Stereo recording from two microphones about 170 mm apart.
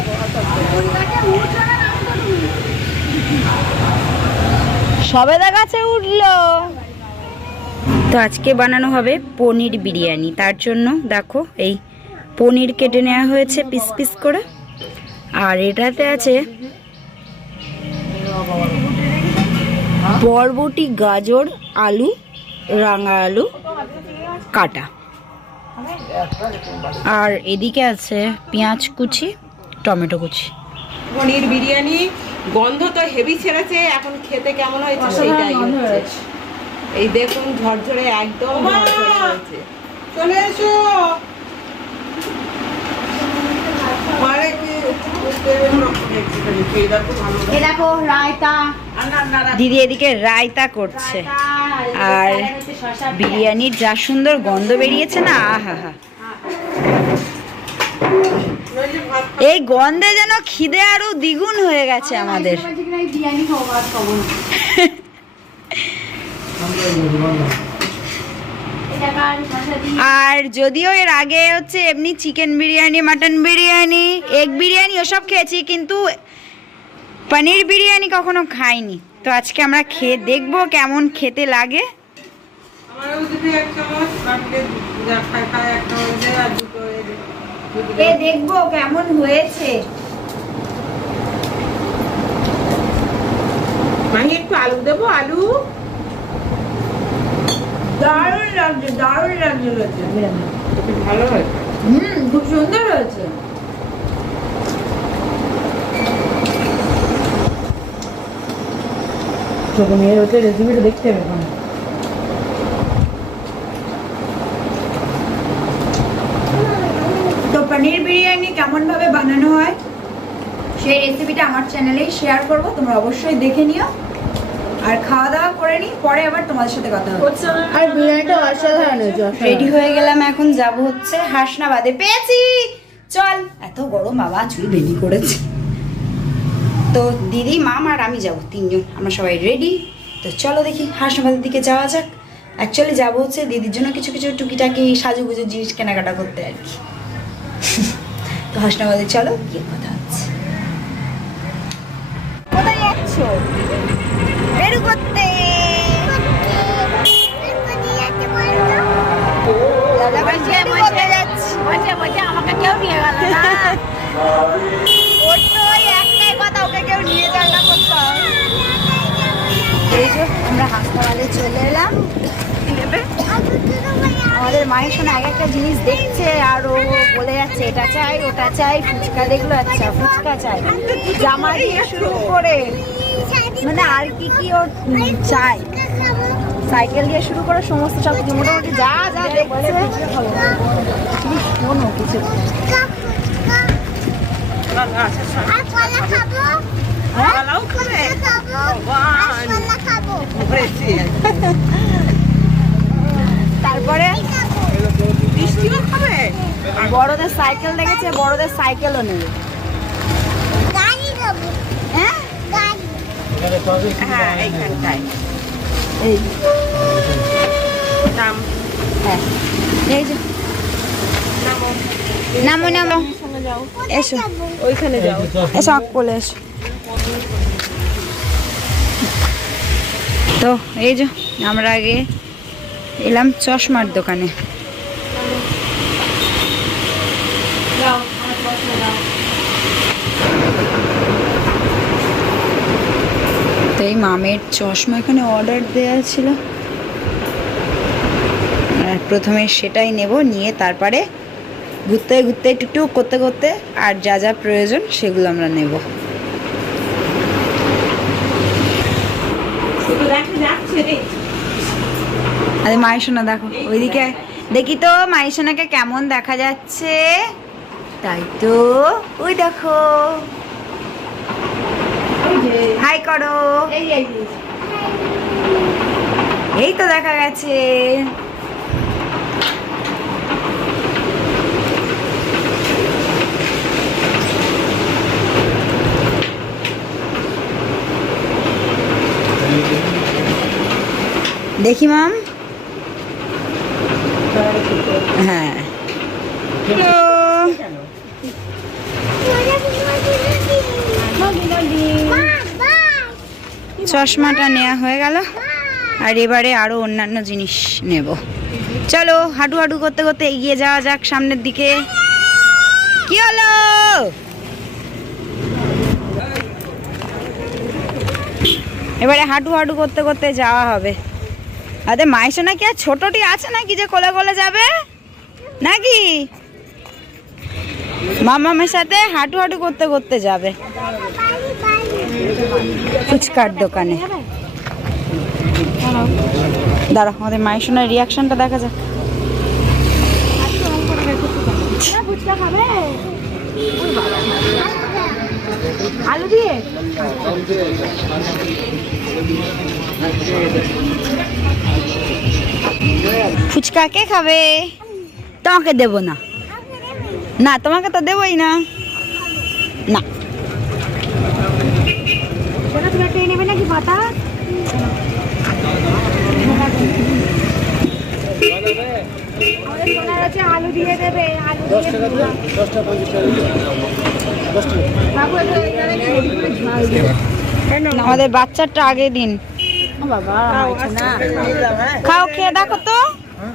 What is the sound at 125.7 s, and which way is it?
A child's voice, centre (ahead or behind).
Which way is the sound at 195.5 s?
25° right (ahead or behind).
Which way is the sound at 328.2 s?
10° right (ahead or behind).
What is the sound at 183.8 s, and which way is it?
Speech, 5° left (ahead or behind).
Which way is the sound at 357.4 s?
10° right (ahead or behind).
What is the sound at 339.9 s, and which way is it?
Vehicle, 60° left (ahead or behind).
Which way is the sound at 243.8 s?
10° right (ahead or behind).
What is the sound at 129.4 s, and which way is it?
A child's voice, centre (ahead or behind).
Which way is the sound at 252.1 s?
15° right (ahead or behind).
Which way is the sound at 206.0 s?
15° right (ahead or behind).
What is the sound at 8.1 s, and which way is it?
Speech, 10° right (ahead or behind).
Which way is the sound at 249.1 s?
15° right (ahead or behind).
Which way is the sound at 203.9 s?
10° left (ahead or behind).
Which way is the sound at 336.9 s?
5° left (ahead or behind).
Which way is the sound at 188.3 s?
50° right (ahead or behind).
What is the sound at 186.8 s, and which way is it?
Speech, 10° left (ahead or behind).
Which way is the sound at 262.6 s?
Centre (ahead or behind).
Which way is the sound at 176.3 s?
10° left (ahead or behind).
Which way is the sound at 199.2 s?
15° right (ahead or behind).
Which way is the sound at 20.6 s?
40° right (ahead or behind).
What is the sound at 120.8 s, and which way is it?
A child's voice, centre (ahead or behind).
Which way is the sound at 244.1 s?
Centre (ahead or behind).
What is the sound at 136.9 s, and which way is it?
A child's voice, centre (ahead or behind).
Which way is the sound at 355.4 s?
15° right (ahead or behind).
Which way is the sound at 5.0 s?
30° left (ahead or behind).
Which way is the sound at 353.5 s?
5° left (ahead or behind).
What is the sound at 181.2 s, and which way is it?
Speech, 10° left (ahead or behind).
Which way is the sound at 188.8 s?
10° left (ahead or behind).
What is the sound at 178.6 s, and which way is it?
Speech, 10° left (ahead or behind).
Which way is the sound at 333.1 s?
5° left (ahead or behind).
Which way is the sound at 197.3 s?
15° right (ahead or behind).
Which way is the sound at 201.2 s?
20° left (ahead or behind).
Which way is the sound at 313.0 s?
25° right (ahead or behind).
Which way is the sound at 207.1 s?
10° left (ahead or behind).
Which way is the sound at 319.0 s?
5° right (ahead or behind).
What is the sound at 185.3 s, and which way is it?
Speech, 5° left (ahead or behind).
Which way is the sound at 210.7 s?
20° right (ahead or behind).